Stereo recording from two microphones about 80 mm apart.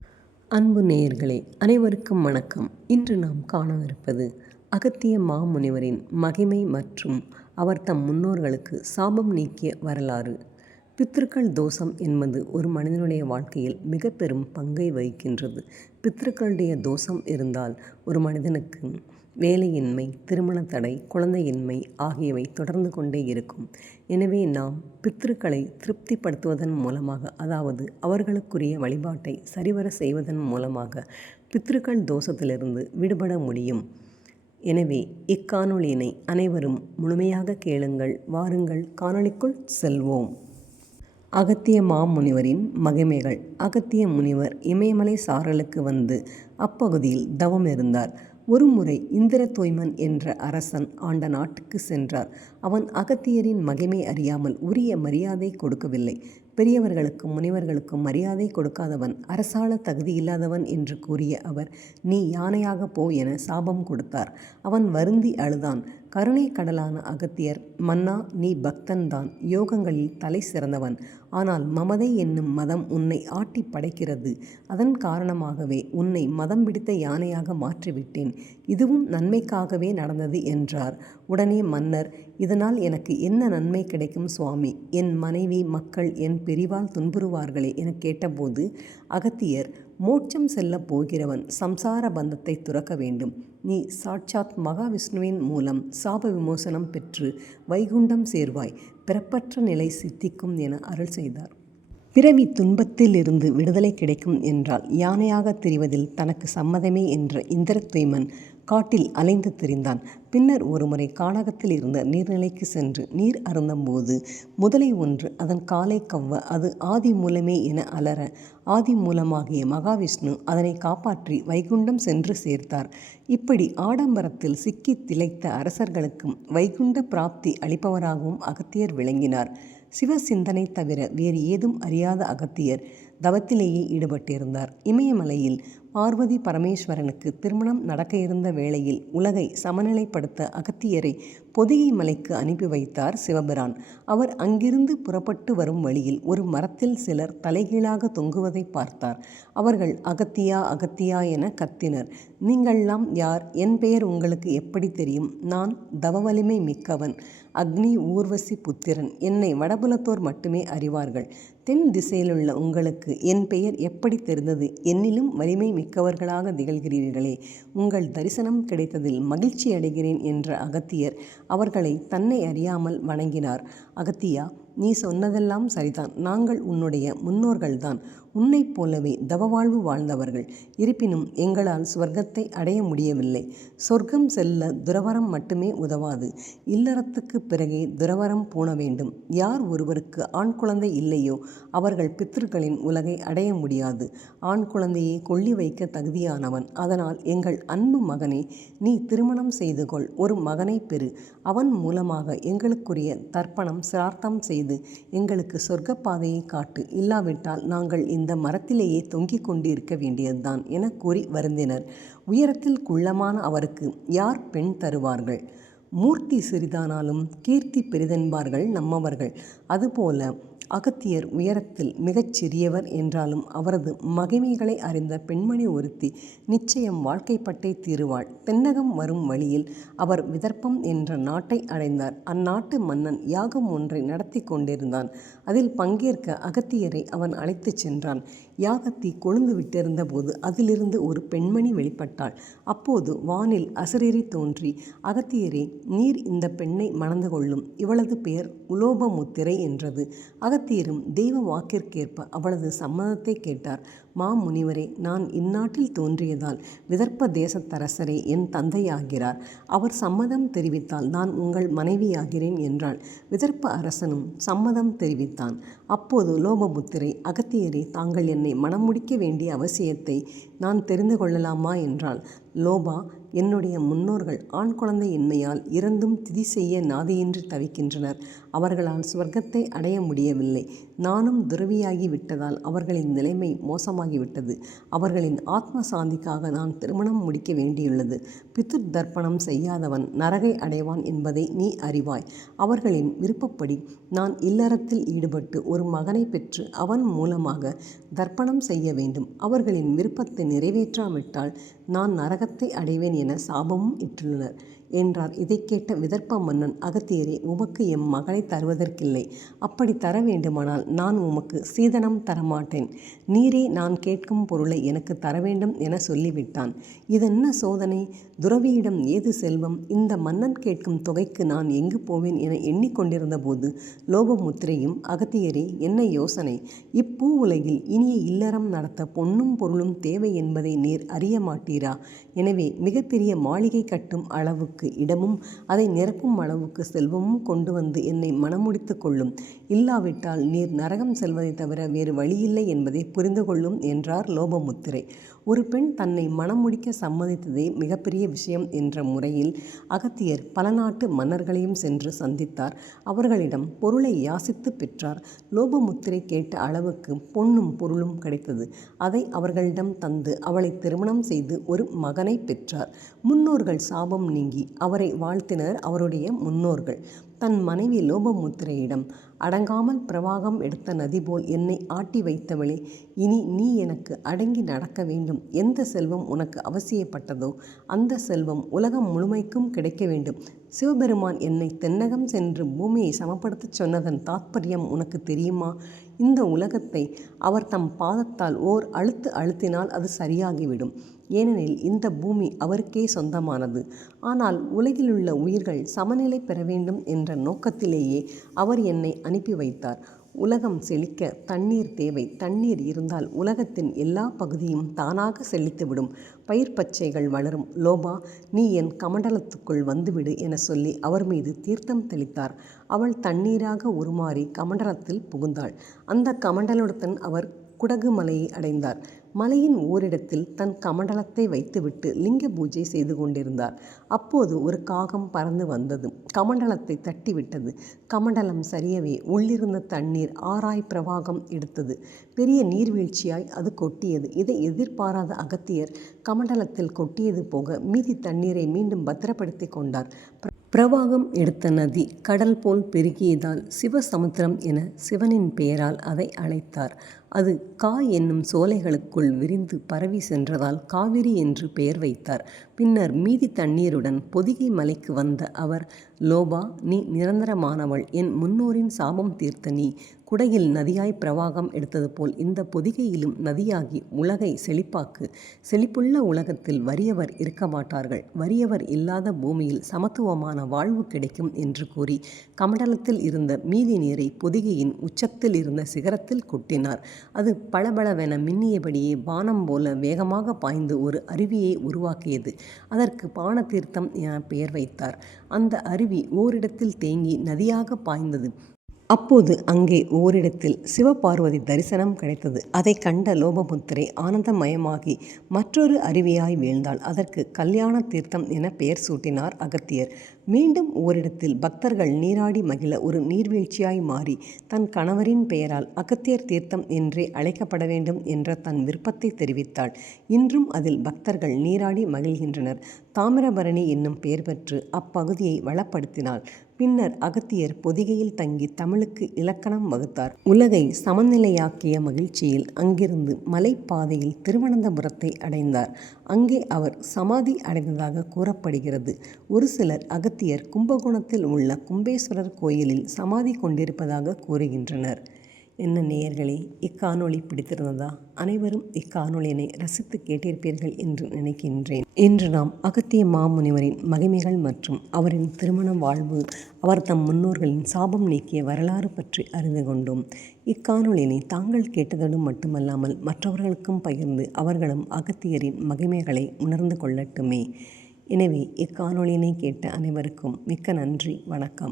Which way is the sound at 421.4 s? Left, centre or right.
Right.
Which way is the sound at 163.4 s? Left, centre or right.
Right.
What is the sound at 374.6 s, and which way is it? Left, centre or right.
A woman's voice, right.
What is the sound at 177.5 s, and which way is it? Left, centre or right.
Speech, right.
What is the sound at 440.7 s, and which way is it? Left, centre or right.
A woman's voice, right.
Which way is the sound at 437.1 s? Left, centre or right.
Right.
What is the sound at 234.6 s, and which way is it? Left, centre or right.
A woman's voice, right.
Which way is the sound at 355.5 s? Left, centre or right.
Centre.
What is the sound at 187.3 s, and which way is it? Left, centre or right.
A woman's voice, right.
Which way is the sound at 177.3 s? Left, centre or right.
Centre.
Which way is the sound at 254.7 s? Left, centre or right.
Right.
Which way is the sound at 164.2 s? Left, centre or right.
Right.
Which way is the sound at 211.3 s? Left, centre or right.
Right.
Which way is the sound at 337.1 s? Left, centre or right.
Centre.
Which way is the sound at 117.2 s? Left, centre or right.
Right.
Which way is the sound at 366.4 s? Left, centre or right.
Centre.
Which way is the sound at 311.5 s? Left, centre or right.
Right.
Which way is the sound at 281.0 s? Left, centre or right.
Right.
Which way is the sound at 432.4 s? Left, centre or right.
Right.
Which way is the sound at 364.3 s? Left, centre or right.
Right.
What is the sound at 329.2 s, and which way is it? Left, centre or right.
Speech, centre.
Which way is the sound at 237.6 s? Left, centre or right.
Right.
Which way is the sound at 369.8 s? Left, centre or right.
Right.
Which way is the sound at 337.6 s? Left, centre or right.
Right.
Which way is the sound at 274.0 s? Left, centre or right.
Right.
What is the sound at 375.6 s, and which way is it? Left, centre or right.
A woman's voice, right.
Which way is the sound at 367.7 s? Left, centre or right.
Right.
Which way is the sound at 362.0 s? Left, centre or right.
Right.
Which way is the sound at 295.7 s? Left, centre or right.
Right.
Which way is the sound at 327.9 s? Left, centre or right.
Right.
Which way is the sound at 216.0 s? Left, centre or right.
Right.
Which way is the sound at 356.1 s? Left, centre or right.
Right.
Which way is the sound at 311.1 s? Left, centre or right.
Centre.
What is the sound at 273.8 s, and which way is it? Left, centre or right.
Speech, centre.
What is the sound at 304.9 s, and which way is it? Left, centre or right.
A woman's voice, right.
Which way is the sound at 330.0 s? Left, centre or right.
Right.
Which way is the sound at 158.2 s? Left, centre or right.
Right.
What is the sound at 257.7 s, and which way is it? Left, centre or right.
A woman's voice, right.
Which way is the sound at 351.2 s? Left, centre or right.
Right.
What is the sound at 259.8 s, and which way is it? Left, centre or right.
A woman's voice, right.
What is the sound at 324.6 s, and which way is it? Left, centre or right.
A woman's voice, right.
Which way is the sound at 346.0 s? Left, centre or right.
Right.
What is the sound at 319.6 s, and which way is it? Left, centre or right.
A woman's voice, centre.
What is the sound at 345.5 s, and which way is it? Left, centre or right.
A woman's voice, right.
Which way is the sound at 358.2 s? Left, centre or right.
Right.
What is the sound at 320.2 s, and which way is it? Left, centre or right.
A woman's voice, right.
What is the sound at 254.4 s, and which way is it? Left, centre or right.
A woman's voice, right.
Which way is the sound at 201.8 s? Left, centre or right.
Right.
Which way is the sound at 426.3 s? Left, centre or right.
Right.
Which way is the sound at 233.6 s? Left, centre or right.
Centre.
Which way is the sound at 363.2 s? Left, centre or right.
Centre.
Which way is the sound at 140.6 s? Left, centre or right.
Right.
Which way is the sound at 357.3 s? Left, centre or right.
Centre.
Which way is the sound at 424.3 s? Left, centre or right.
Left.